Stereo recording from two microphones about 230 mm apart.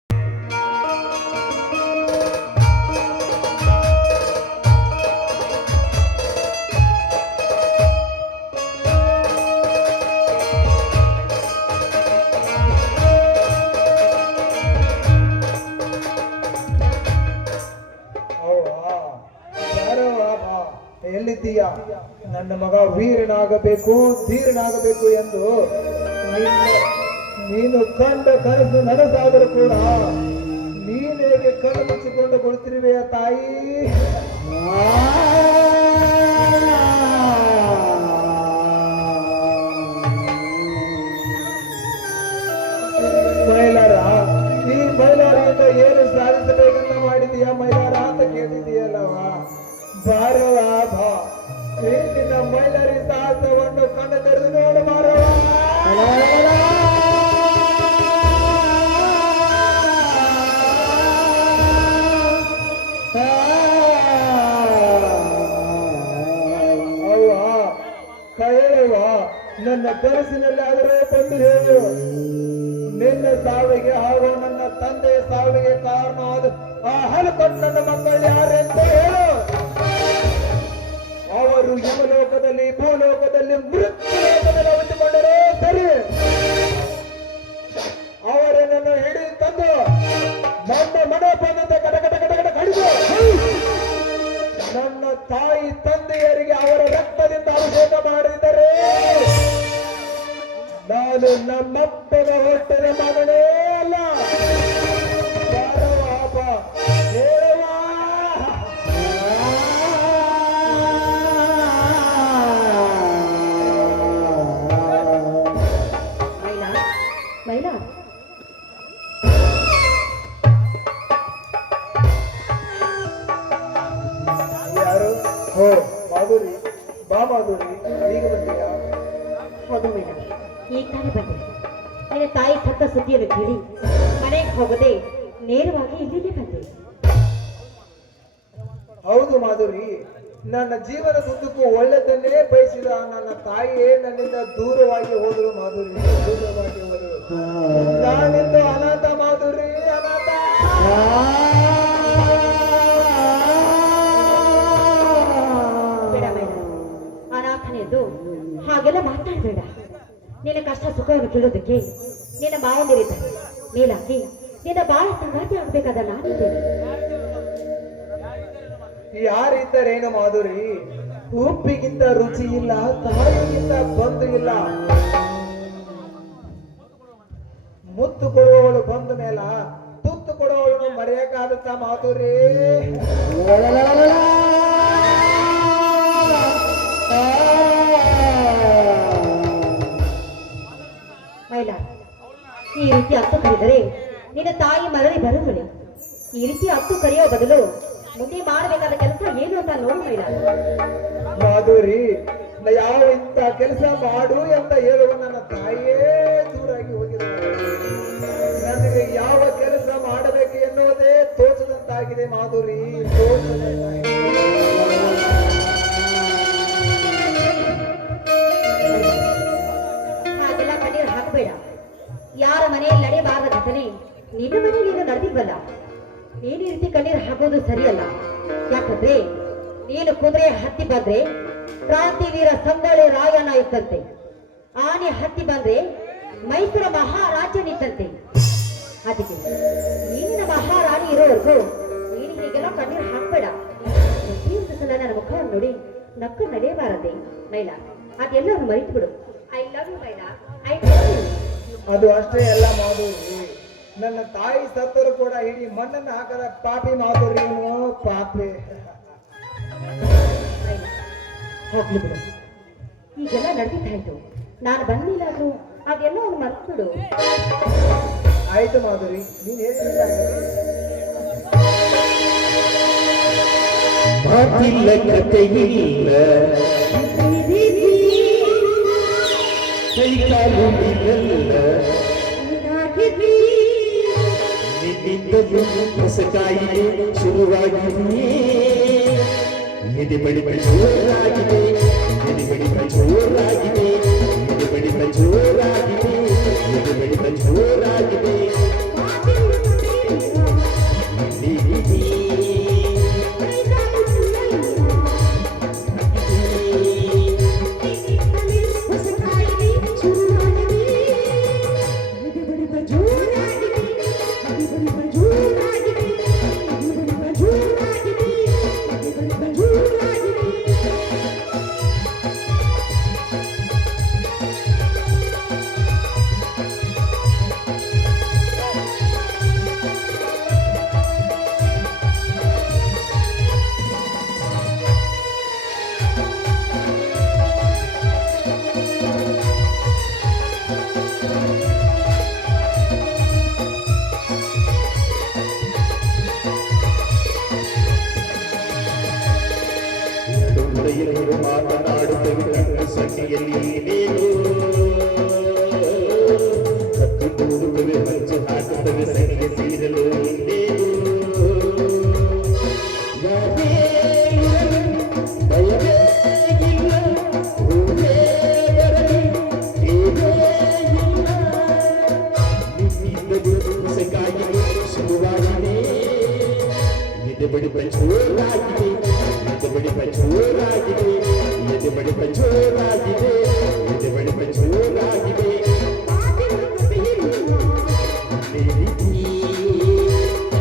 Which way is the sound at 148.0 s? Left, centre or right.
Left.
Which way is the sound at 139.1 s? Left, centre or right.
Left.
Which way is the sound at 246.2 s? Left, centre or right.
Left.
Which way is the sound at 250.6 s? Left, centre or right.
Left.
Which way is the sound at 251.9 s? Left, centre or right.
Left.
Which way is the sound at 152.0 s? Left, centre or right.
Left.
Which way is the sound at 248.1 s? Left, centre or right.
Left.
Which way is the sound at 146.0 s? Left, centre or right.
Centre.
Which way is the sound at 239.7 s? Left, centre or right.
Left.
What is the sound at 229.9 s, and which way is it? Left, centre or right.
A man's voice, left.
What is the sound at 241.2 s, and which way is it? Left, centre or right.
Speech, left.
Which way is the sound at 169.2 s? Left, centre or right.
Left.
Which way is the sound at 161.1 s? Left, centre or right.
Left.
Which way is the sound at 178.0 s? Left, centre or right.
Left.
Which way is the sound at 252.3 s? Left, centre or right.
Centre.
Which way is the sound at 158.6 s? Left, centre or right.
Left.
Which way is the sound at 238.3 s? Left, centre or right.
Centre.